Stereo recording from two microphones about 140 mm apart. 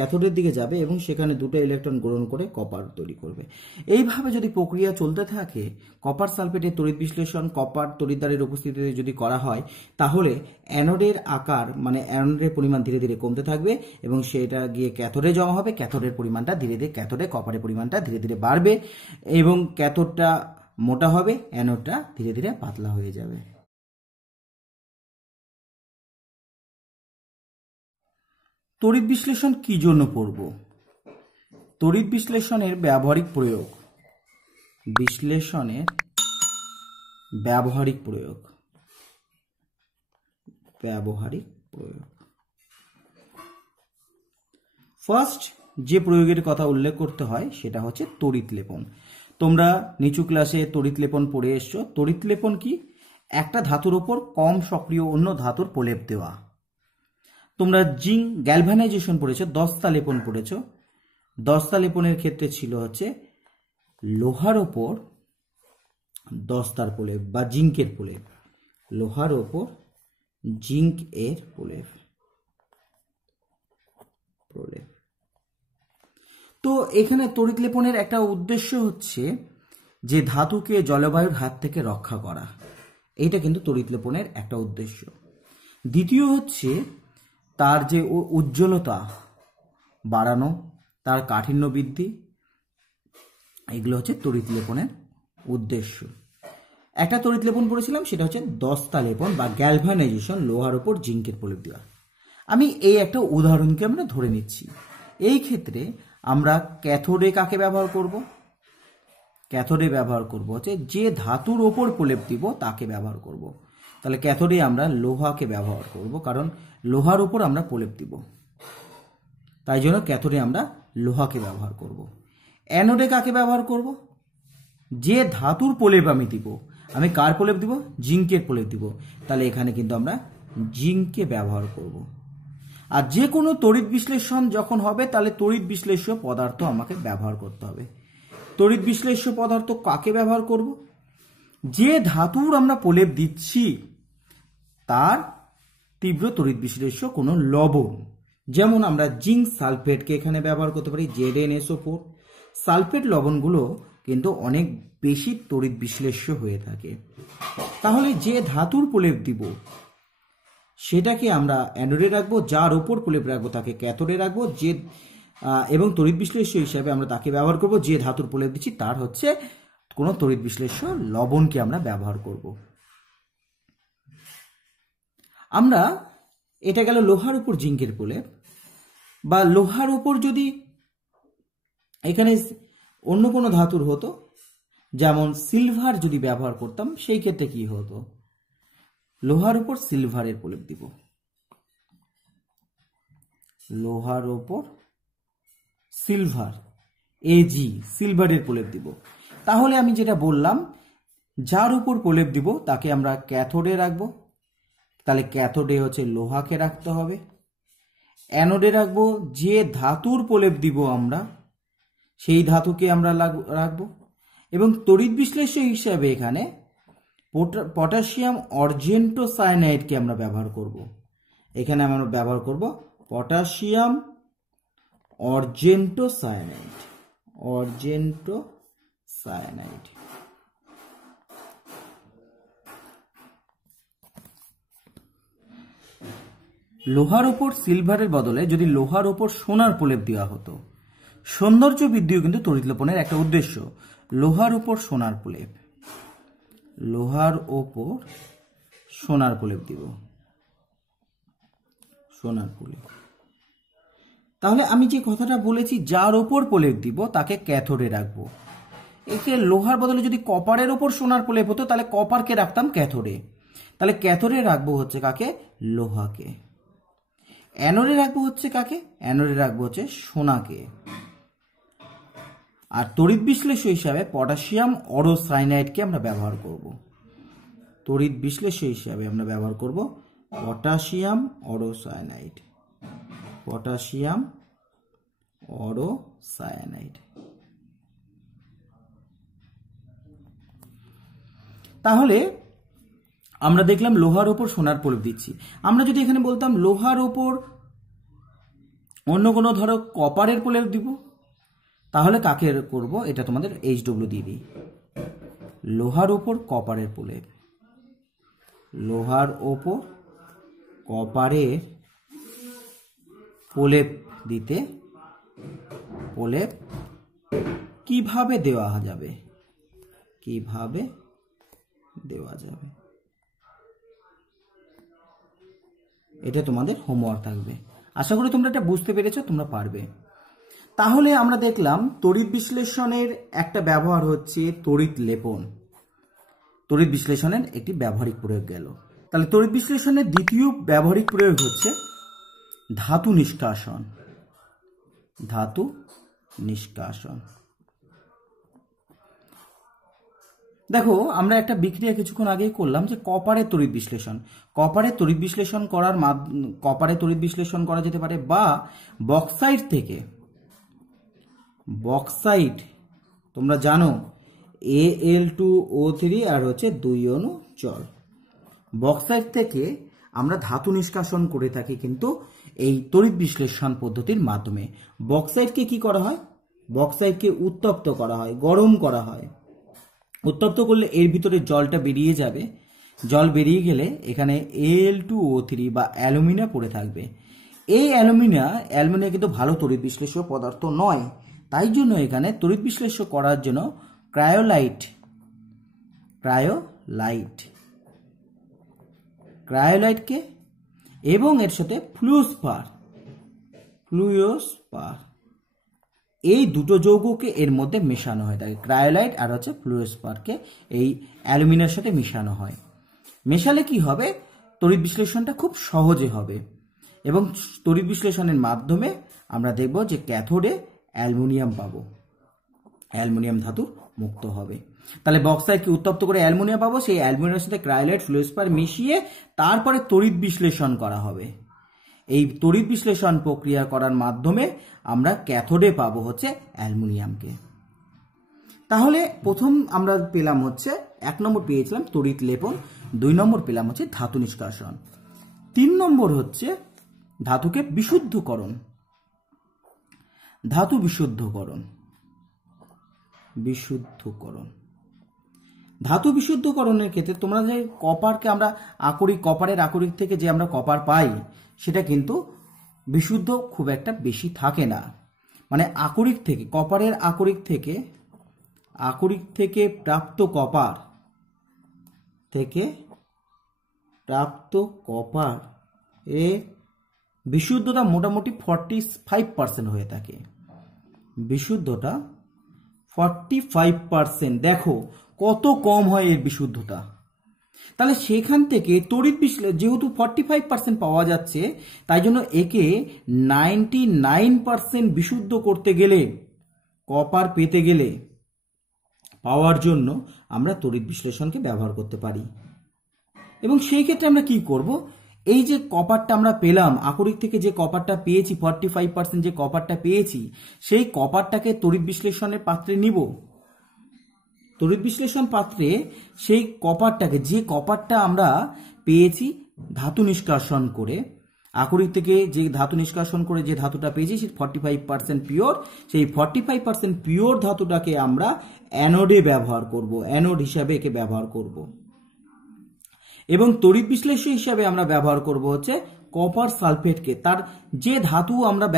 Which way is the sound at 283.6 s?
55° right (ahead or behind).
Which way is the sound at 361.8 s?
45° right (ahead or behind).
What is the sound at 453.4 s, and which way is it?
Speech, 45° right (ahead or behind).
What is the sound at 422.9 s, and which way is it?
Speech, 45° right (ahead or behind).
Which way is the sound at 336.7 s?
30° right (ahead or behind).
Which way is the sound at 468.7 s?
40° right (ahead or behind).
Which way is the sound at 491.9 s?
40° right (ahead or behind).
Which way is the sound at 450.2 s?
35° right (ahead or behind).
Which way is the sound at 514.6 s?
50° right (ahead or behind).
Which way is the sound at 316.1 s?
40° right (ahead or behind).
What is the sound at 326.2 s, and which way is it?
A man's voice, 55° right (ahead or behind).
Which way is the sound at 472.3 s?
45° right (ahead or behind).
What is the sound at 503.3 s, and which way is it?
Speech, 45° right (ahead or behind).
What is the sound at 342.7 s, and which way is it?
Speech, 35° right (ahead or behind).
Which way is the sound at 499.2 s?
50° right (ahead or behind).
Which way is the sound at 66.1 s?
55° right (ahead or behind).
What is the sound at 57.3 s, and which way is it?
Speech, 40° right (ahead or behind).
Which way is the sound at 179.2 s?
30° right (ahead or behind).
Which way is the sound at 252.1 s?
50° right (ahead or behind).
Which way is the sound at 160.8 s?
45° right (ahead or behind).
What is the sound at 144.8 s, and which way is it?
Speech, 35° right (ahead or behind).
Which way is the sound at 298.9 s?
40° right (ahead or behind).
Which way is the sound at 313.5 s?
45° right (ahead or behind).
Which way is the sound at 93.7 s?
40° right (ahead or behind).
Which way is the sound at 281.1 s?
50° right (ahead or behind).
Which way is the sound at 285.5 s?
55° right (ahead or behind).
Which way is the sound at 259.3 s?
35° right (ahead or behind).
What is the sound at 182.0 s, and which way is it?
Speech, 45° right (ahead or behind).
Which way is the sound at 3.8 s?
35° right (ahead or behind).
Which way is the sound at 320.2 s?
45° right (ahead or behind).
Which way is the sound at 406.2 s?
50° right (ahead or behind).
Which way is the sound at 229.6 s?
40° right (ahead or behind).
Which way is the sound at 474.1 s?
50° right (ahead or behind).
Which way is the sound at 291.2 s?
35° right (ahead or behind).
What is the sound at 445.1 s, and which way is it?
Music, 30° right (ahead or behind).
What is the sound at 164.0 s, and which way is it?
Speech, 50° right (ahead or behind).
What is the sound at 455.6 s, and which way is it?
Speech, 45° right (ahead or behind).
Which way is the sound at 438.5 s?
35° right (ahead or behind).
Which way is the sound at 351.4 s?
35° right (ahead or behind).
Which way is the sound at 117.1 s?
35° right (ahead or behind).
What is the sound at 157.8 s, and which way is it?
Speech, 45° right (ahead or behind).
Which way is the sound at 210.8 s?
35° right (ahead or behind).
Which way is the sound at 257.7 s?
35° right (ahead or behind).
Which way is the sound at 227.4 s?
55° right (ahead or behind).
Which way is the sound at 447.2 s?
35° right (ahead or behind).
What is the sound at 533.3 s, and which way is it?
Speech, 45° right (ahead or behind).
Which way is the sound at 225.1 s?
50° right (ahead or behind).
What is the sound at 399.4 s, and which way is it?
Speech, 40° right (ahead or behind).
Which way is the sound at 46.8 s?
40° right (ahead or behind).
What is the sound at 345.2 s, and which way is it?
Speech, 35° right (ahead or behind).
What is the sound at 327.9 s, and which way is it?
A woman's voice, 35° right (ahead or behind).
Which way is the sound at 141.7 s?
40° right (ahead or behind).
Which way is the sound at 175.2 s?
35° right (ahead or behind).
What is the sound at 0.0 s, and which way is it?
Speech, 60° right (ahead or behind).